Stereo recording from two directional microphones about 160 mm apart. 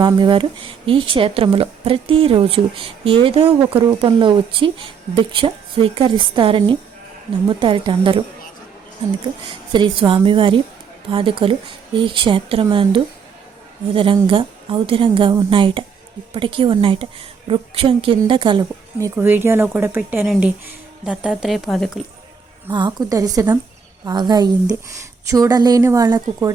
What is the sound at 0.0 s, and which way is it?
Speech, 30° right (ahead or behind).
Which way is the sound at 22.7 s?
30° right (ahead or behind).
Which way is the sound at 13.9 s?
35° right (ahead or behind).